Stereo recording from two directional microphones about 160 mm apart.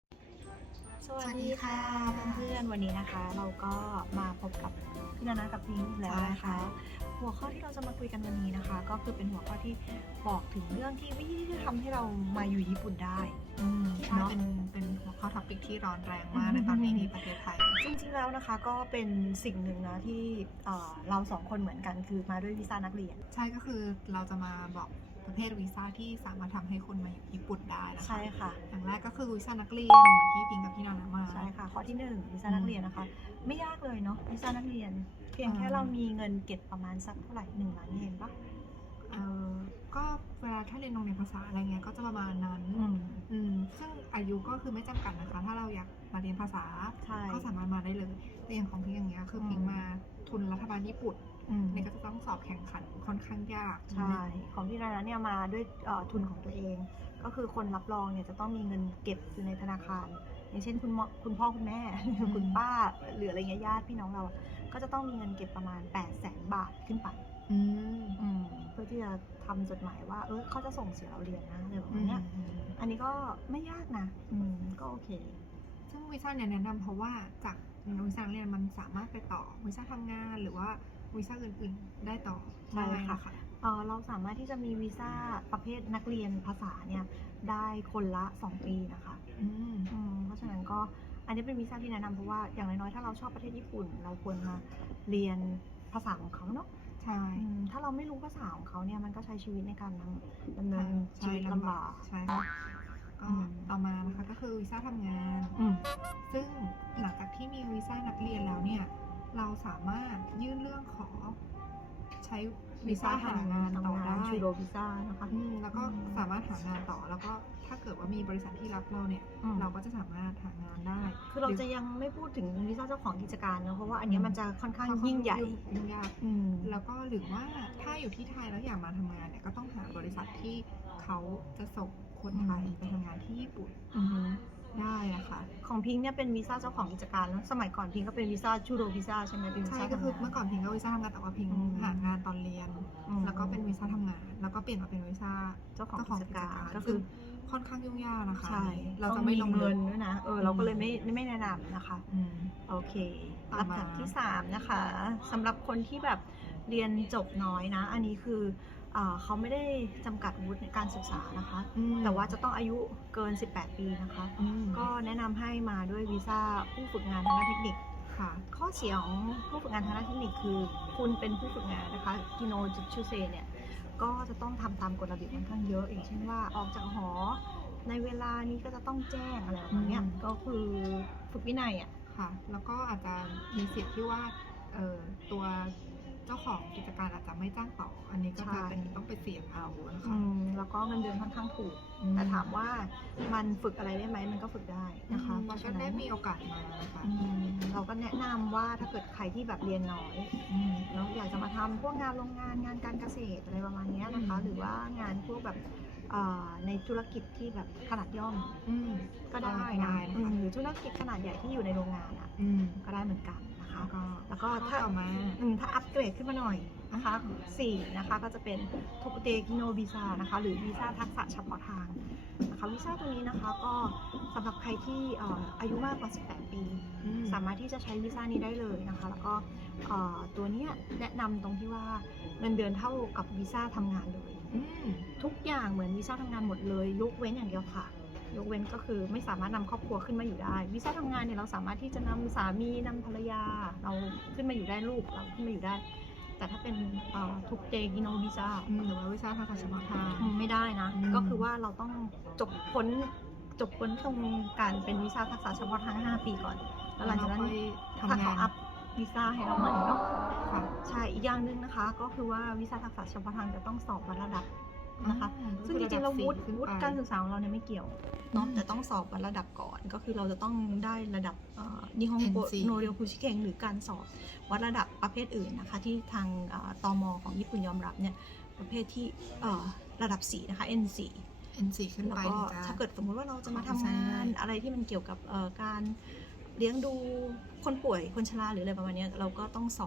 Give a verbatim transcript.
สวัสดีค่ะเพื่อนๆวันนี้นะคะเราก็มาพบกับพี่นานากับพิงค์แล้วนะคะหัวข้อที่เราจะมาคุยกันวันนี้นะคะก็คือเป็นหัวข้อที่บอกถึงเรื่องที่วิธีที่ทำให้เรามาอยู่ญี่ปุ่นได้เนาะเป็นเป็นหัวข้อท็อปิกที่ร้อนแรงมากในตอนนี้ที่ประเทศไทยจริงๆแล้วนะคะก็เป็นสิ่งหนึ่งนะที่เราสองคนเหมือนกันคือมาด้วยวีซ่านักเรียนใช่ก็คือเราจะมาบอกประเภทวีซ่าที่สามารถทำให้คนมาอยู่ญี่ปุ่นได้นะคะใช่ค่ะอย่างแรกก็คือวีซ่านักเรียนเหมือนที่พิงกับพี่นานามาใช่ค่ะข้อที่หนึ่งวีซ่านักเรียนนะคะไม่ยากเลยเนาะวีซ่านักเรียนเพียงแค่เรามีเงินเก็บประมาณสักเท่าไหร่หนึ่งล้านเยนปะเออก็เวลาถ้าเรียนโรงเรียนภาษาอะไรเงี้ยก็จะประมาณนั้นอืมซึ่งอายุก็คือไม่จำกัดนะคะถ้าเราอยากมาเรียนภาษาก็สามารถมาได้เลยแต่อย่างของพิงอย่างเงี้ยคือพิงมาทุนรัฐบาลญี่ปุ่นนี่ก็จะต้องสอบแข่งขันค่อนข้างยากใช่ของพี่นานาเนี่ยมาด้วยทุนของตัวเองก็คือคนรับรองเนี่ยจะต้องมีเงินเก็บอยู่ในธนาคารอย่างเช่นคุณคุณพ่อคุณแม่คุณป้าหรืออะไรเงี้ยญาติพี่น้องเราก็จะต้องมีเงินเก็บประมาณแปดแสนบาทขึ้นไปเพื่อที่จะทำจดหมายว่าเออเขาจะส่งเสียเราเรียนนะอะไรแบบนี้อันนี้ก็ไม่ยากนะก็โอเคซึ่งวีซ่าเนี่ยแนะนำเพราะว่าจากวีซ่าเรียนมันสามารถไปต่อวีซ่าทำงานหรือว่าวีซ่าอื่นๆได้ต่อใช่ค่ะเออเราสามารถที่จะมีวีซ่าประเภทนักเรียนภาษาเนี่ยได้คนละสองปีนะคะอืมเพราะฉะนั้นก็อันนี้เป็นวีซ่าที่แนะนำเพราะว่าอย่างน้อยๆถ้าเราชอบประเทศญี่ปุ่นเราควรมาเรียนภาษาของเขาเนาะใช่ถ้าเราไม่รู้ภาษาของเขาเนี่ยมันก็ใช้ชีวิตในการดำเนินชีวิตลำบากใช่ก็ต่อมานะคะก็คือวีซ่าทำงานซึ่งหลังจากที่มีวีซ่านักเรียนแล้วเนี่ยเราสามารถยื่นเรื่องขอใช้วีซ่าหางานต่อได้ชูโดวีซ่านะคะแล้วก็สามารถหางานต่อแล้วก็ถ้าเกิดว่ามีบริษัทที่รับเราเนี่ยเราก็จะสามารถหางานได้คือเราจะยังไม่พูดถึงวีซ่าเจ้าของกิจการนะเพราะว่าอันนี้มันจะค่อนข้างยิ่งใหญ่ยุ่งยากแล้วก็หรือว่าถ้าอยู่ที่ไทยแล้วอยากมาทำงานเนี่ยก็ต้องหาบริษัทที่เขาจะส่งคนไทยไปทำงานที่ญี่ปุ่นได้นะคะของพิงค์เนี่ยเป็นวีซ่าเจ้าของกิจการแล้วสมัยก่อนพิงค์ก็เป็นวีซ่าชูโดวีซ่าใช่ไหมเป็นวีซ่าก็คือเมื่อก่อนพิงค์ก็วีซ่าทำงานแต่ว่าพิงค์หางานตอนเรียนแล้วก็เป็นวีซ่าทำงานแล้วก็เปลี่ยนมาเป็นวีซ่าเจ้าของกิจการก็คือค่อนข้างยุ่งยากนะคะใช่เราจะไม่ลงเงินด้วยนะเออเราก็เลยไม่ไม่แนะนำนะคะโอเคลำดับที่สามนะคะสำหรับคนที่แบบเรียนจบน้อยนะอันนี้คือเขาไม่ได้จำกัดวุฒิในการศึกษานะคะแต่ว่าจะต้องอายุเกินสิบแปดปีนะคะก็แนะนำให้มาด้วยวีซ่าผู้ฝึกงานทางด้านเทคนิคค่ะข้อเสียของผู้ฝึกงานทางด้านเทคนิคคือคุณเป็นผู้ฝึกงานนะคะกิโนจิชูเซเนี่ยก็จะต้องทำตามกฎระเบียบค่อนข้างเยอะอย่างเช่นว่าออกจากหอในเวลานี้ก็จะต้องแจ้งอะไรแบบนี้ก็คือฝึกวินัยอ่ะค่ะแล้วก็อาจจะมีสิทธิ์ที่ว่าเอ่อตัวเจ้าของกิจการอาจจะไม่จ้างต่ออันนี้ก็จะเป็นต้องไปเสี่ยงเอานะคะแล้วก็เงินเดือนค่อนข้างถูกแต่ถามว่ามันฝึกอะไรได้ไหมมันก็ฝึกได้นะคะเพราะฉะนั้นได้มีโอกาสมานะคะเราก็แนะนำว่าถ้าเกิดใครที่แบบเรียนน้อยเนาะอยากจะมาทำพวกงานโรงงานงานการเกษตรอะไรประมาณนี้นะคะหรือว่างานพวกแบบในธุรกิจที่แบบขนาดย่อมก็ได้นะหรือธุรกิจขนาดใหญ่ที่อยู่ในโรงงานอ่ะก็ได้เหมือนกันนะคะแล้วก็ถ้าออกมาถ้าอัปเกรดขึ้นมาหน่อยนะคะสี่นะคะก็จะเป็นโทกุเตกิโนวีซ่านะคะหรือวีซ่าทักษะเฉพาะทางนะคะวีซ่าตัวนี้นะคะก็สำหรับใครที่อายุมากกว่าสิบแปดปีสามารถที่จะใช้วีซ่านี้ได้เลยนะคะแล้วก็ตัวนี้แนะนำตรงที่ว่าเงินเดือนเท่ากับวีซ่าทำงานเลยทุกอย่างเหมือนวีซ่าทำงานหมดเลยยกเว้นอย่างเดียวค่ะยกเว้นก็คือไม่สามารถนำครอบครัวขึ้นมาอยู่ได้วีซ่าทำงานเนี่ยเราสามารถที่จะนำสามีนำภรรยาเราขึ้นมาอยู่ได้ลูกเราขึ้นมาอยู่ได้แต่ถ้าเป็นทุกเตกิโนวีซ่าหรือว่าวีซ่าทักษะเฉพาะทางไม่ได้นะก็คือว่าเราต้องจบพ้นจบพ้นตรงการเป็นวีซ่าทักษะเฉพาะทางห้าปีก่อนแล้วหลังจากนั้นถ้าเขาอัพวีซ่าให้เราใหม่เนาะใช่อีกอย่างหนึ่งนะคะก็คือว่าวีซ่าทักษะเฉพาะทางจะต้องสอบวัดระดับนะคะซึ่งจริงๆเราวุฒิวุฒิการศึกษาของเราเนี่ยไม่เกี่ยวเนาะแต่ต้องสอบวัดระดับก่อนก็คือเราจะต้องได้ระดับนิฮงโกโนเรียวคุชิเกงหรือการสอบวัดระดับประเภทอื่นนะคะที่ทางตม.ของญี่ปุ่นยอมรับเนี่ยประเภทที่ระดับสี่นะคะ เอ็น สี่ เอ็น สี่ ขึ้นไปแล้วก็ถ้าเกิดสมมติว่าเราจะมาทำงานอะไรที่มันเกี่ยวกับการเลี้ยงดูคนป่วยคนชราหรืออะไรประมาณนี้เราก็ต้องสอบ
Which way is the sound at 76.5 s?
45° left (ahead or behind).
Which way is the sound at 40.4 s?
40° left (ahead or behind).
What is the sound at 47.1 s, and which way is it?
A man's voice, 10° left (ahead or behind).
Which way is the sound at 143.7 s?
30° left (ahead or behind).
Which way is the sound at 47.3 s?
45° left (ahead or behind).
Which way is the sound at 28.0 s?
5° left (ahead or behind).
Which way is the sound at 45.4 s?
45° left (ahead or behind).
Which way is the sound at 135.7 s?
5° right (ahead or behind).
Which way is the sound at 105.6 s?
Centre (ahead or behind).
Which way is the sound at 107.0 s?
35° left (ahead or behind).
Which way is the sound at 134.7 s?
40° left (ahead or behind).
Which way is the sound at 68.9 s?
10° left (ahead or behind).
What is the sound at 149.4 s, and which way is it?
A woman's voice, 10° left (ahead or behind).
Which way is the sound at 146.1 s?
10° left (ahead or behind).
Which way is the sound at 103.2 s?
35° left (ahead or behind).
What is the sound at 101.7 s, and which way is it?
A woman's voice, 10° left (ahead or behind).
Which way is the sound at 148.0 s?
30° left (ahead or behind).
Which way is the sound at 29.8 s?
Centre (ahead or behind).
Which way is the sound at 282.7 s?
15° right (ahead or behind).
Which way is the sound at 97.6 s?
5° left (ahead or behind).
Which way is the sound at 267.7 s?
5° left (ahead or behind).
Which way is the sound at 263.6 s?
10° left (ahead or behind).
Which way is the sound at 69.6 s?
5° left (ahead or behind).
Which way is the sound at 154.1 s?
5° left (ahead or behind).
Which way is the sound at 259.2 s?
Centre (ahead or behind).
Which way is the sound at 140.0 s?
25° left (ahead or behind).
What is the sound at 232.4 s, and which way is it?
A woman's voice, 5° left (ahead or behind).